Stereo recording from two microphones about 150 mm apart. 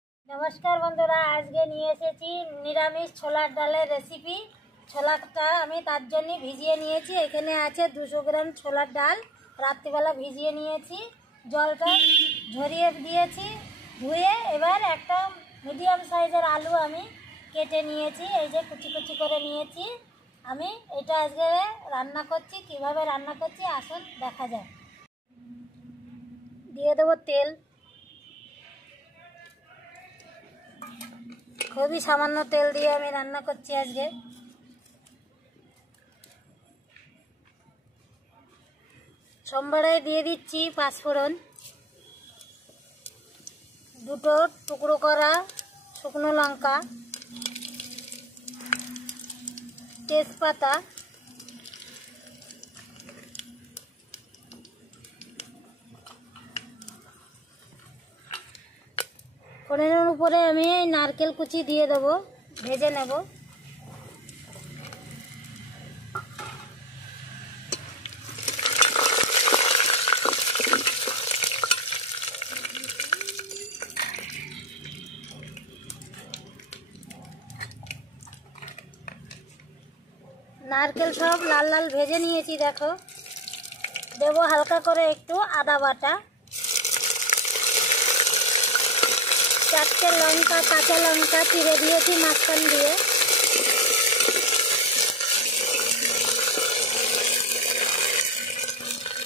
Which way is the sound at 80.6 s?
20° left (ahead or behind).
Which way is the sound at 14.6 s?
35° left (ahead or behind).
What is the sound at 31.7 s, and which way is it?
A woman's voice, 15° left (ahead or behind).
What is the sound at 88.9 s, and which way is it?
Stir, 40° left (ahead or behind).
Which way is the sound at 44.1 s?
15° left (ahead or behind).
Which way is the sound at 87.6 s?
45° left (ahead or behind).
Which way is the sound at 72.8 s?
40° left (ahead or behind).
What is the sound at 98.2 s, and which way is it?
Water, 45° left (ahead or behind).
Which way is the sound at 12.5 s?
30° left (ahead or behind).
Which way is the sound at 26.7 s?
10° left (ahead or behind).